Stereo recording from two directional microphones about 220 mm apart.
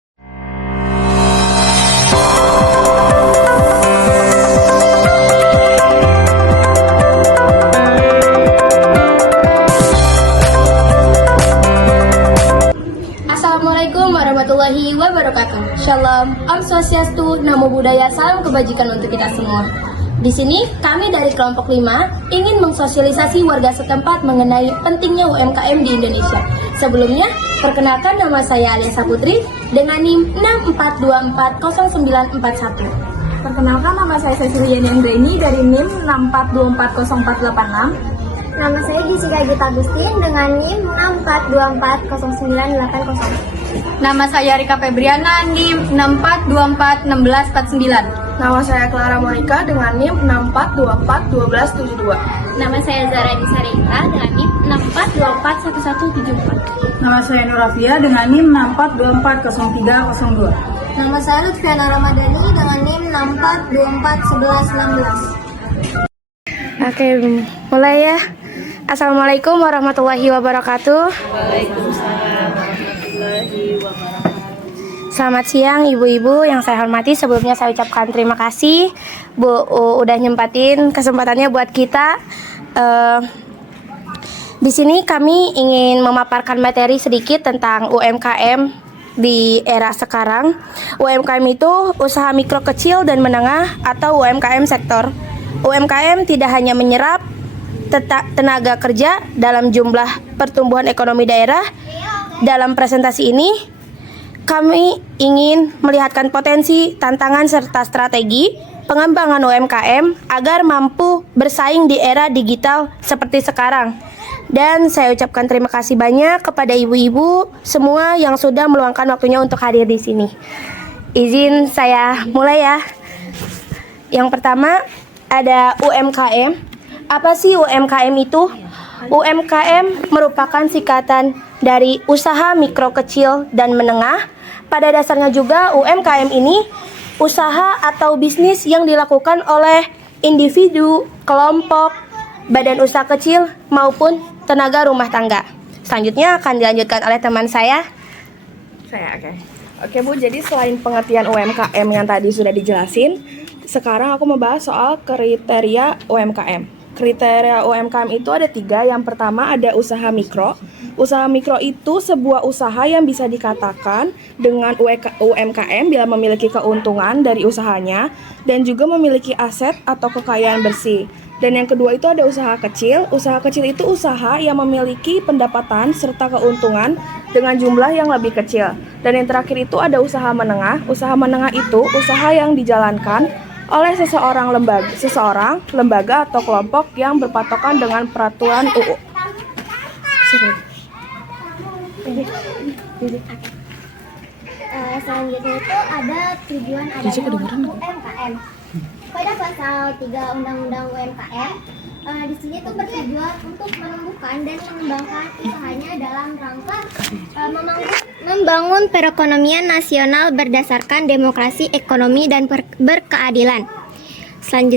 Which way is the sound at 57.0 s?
10° left (ahead or behind).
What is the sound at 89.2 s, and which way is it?
A woman's voice, 10° right (ahead or behind).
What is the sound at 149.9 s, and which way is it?
A woman's voice, 40° left (ahead or behind).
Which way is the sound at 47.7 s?
5° right (ahead or behind).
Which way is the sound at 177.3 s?
15° right (ahead or behind).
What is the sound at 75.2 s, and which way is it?
A woman's voice, 10° right (ahead or behind).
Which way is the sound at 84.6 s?
15° right (ahead or behind).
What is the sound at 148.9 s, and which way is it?
A woman's voice, 50° left (ahead or behind).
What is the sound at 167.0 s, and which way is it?
A woman's voice, 20° right (ahead or behind).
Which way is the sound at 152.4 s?
35° right (ahead or behind).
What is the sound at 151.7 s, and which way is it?
Speech, 10° right (ahead or behind).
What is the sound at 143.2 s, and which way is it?
A woman's voice, 5° left (ahead or behind).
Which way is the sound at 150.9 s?
Centre (ahead or behind).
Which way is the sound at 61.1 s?
15° left (ahead or behind).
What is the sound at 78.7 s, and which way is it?
A woman's voice, 10° right (ahead or behind).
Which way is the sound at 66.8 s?
10° right (ahead or behind).